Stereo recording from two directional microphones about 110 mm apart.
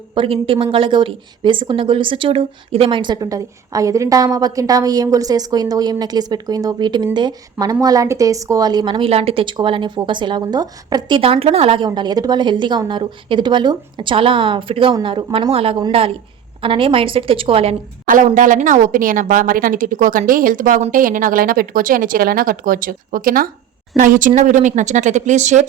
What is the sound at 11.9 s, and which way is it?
Speech, 40° right (ahead or behind).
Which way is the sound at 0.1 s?
50° right (ahead or behind).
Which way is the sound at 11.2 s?
60° right (ahead or behind).